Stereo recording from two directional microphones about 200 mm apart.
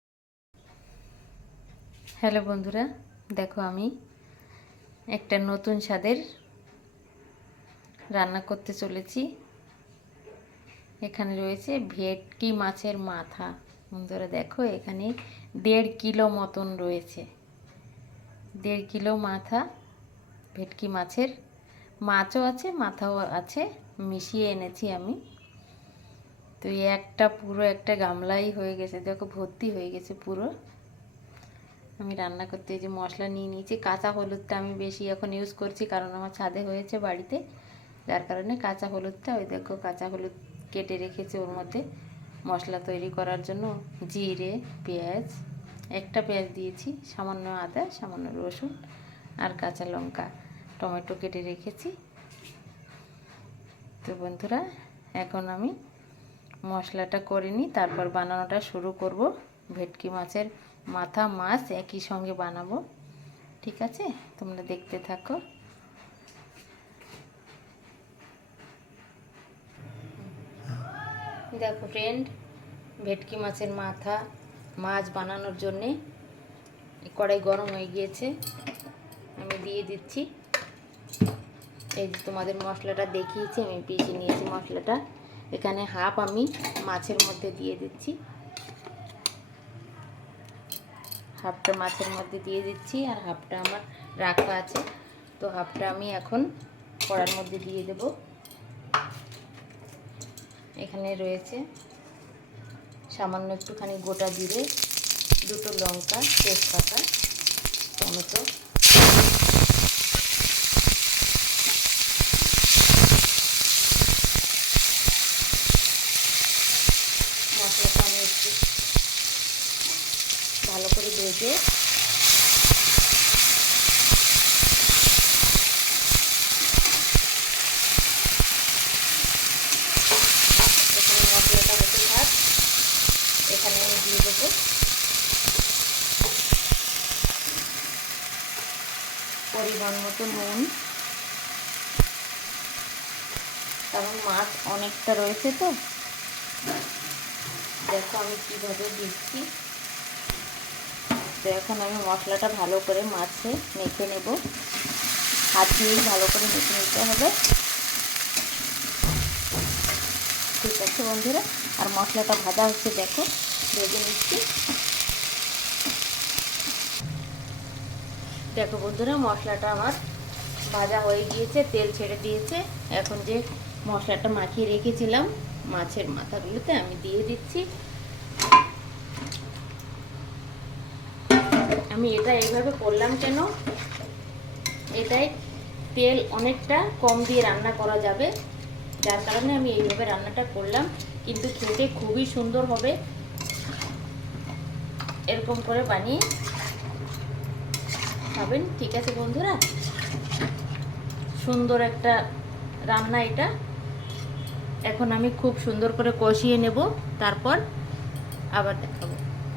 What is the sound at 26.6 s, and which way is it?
A woman's voice, 20° left (ahead or behind).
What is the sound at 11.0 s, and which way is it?
A woman's voice, 20° left (ahead or behind).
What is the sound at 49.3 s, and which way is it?
A woman's voice, 20° left (ahead or behind).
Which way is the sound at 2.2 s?
15° left (ahead or behind).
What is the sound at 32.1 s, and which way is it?
A woman's voice, 20° left (ahead or behind).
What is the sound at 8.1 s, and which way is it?
A woman's voice, 20° left (ahead or behind).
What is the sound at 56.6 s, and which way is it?
A woman's voice, 15° left (ahead or behind).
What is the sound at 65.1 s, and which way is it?
A woman's voice, 20° left (ahead or behind).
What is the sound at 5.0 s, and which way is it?
A woman's voice, 15° left (ahead or behind).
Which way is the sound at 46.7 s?
15° left (ahead or behind).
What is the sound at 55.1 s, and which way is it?
A woman's voice, 20° left (ahead or behind).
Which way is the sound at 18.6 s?
20° left (ahead or behind).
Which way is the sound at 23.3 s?
20° left (ahead or behind).